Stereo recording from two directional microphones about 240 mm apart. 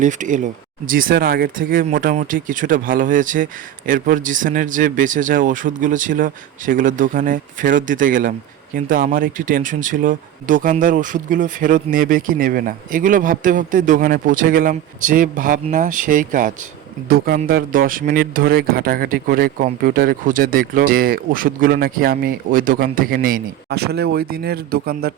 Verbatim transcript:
Lift এলো। জিসান আগের থেকে মোটামুটি কিছুটা ভালো হয়েছে। এরপর জিসানের যে বেঁচে যাওয়া ওষুধগুলো ছিল সেগুলোর দোকানে ফেরত দিতে গেলাম, কিন্তু আমার একটি টেনশন ছিল দোকানদার ওষুধগুলো ফেরত নেবে কি নেবে না। এগুলো ভাবতে ভাবতে দোকানে পৌঁছে গেলাম। যে ভাবনা সেই কাজ। দোকানদার দশ মিনিট ধরে ঘাটাঘাটি করে কম্পিউটারে খুঁজে দেখলো যে ওষুধগুলো নাকি আমি ওই দোকান থেকে নেইনি। আসলে ওই দিনের দোকানদারটা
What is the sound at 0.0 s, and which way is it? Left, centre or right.
Speech, right.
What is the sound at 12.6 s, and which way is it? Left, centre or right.
Speech, right.